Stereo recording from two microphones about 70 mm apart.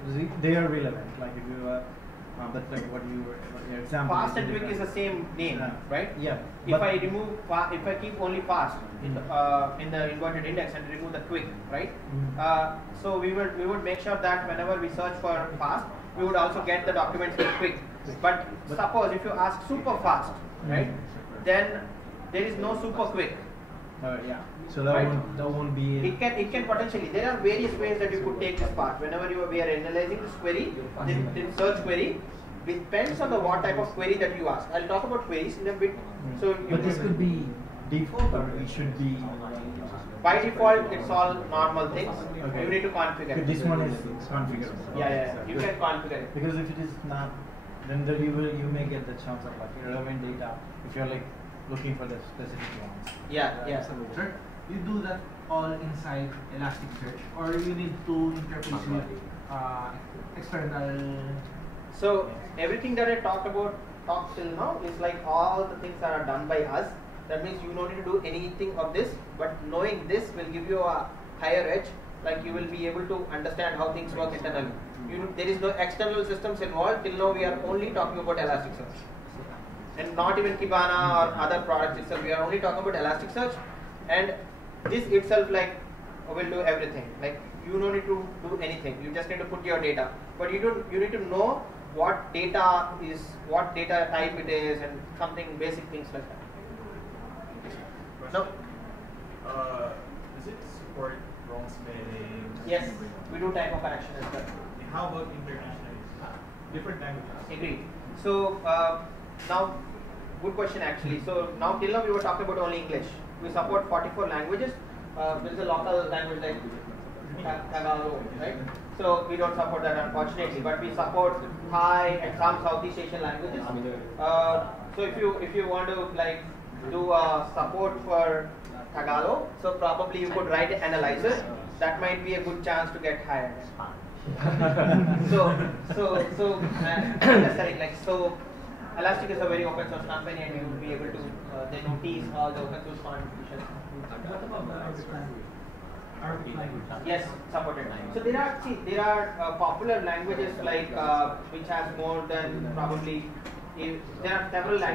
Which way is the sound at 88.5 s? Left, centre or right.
Centre.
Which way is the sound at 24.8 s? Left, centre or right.
Right.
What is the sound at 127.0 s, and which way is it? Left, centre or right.
A man's voice, centre.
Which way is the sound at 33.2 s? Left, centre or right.
Centre.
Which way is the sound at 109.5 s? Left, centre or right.
Centre.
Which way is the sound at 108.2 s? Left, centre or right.
Centre.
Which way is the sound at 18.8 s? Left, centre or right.
Centre.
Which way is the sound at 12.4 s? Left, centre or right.
Centre.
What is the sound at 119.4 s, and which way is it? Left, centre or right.
A man's voice, centre.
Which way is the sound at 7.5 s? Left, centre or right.
Centre.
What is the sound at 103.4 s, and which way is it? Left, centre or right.
A man's voice, centre.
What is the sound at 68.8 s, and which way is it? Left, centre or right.
A man's voice, centre.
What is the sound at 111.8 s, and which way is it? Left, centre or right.
A man's voice, centre.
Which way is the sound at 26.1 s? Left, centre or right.
Centre.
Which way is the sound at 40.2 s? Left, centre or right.
Centre.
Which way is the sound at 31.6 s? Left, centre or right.
Centre.